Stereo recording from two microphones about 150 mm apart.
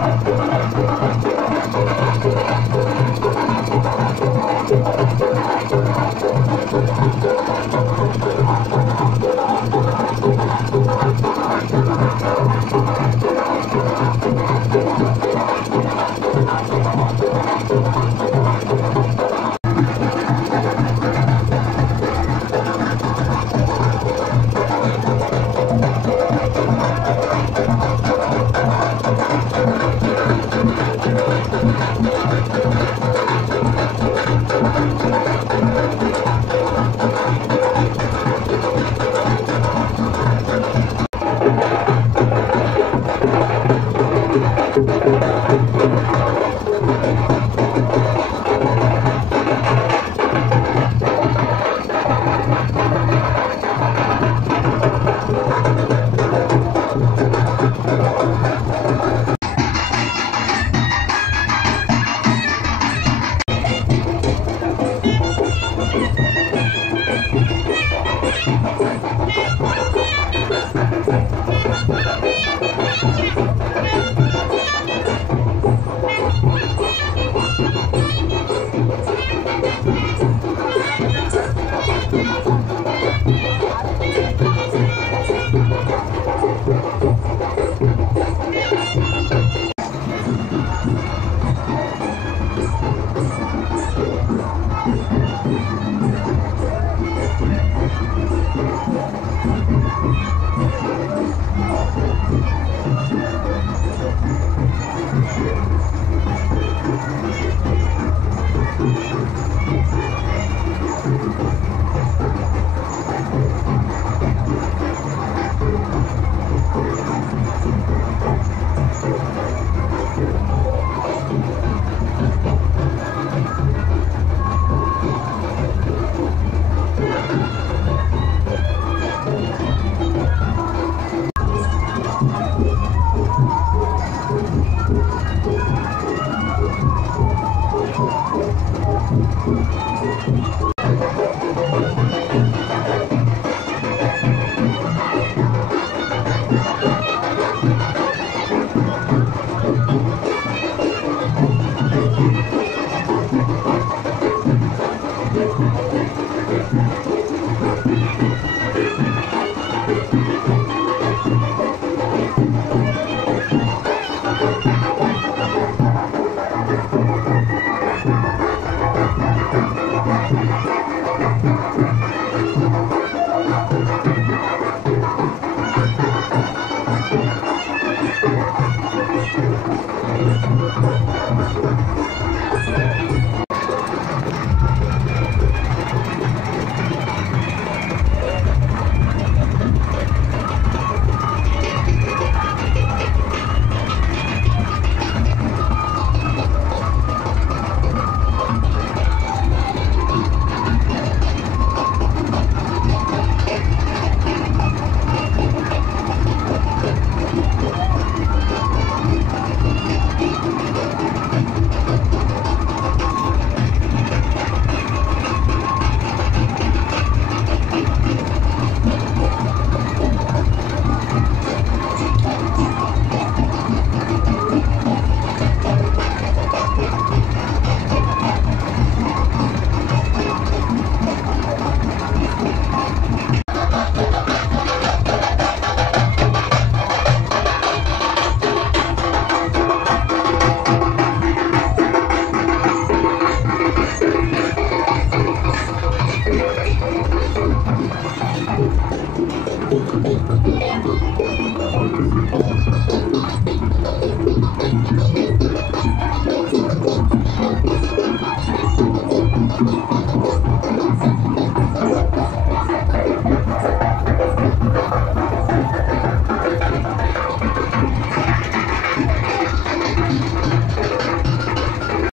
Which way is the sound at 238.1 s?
40° right (ahead or behind).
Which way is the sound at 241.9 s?
60° right (ahead or behind).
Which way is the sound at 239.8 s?
50° right (ahead or behind).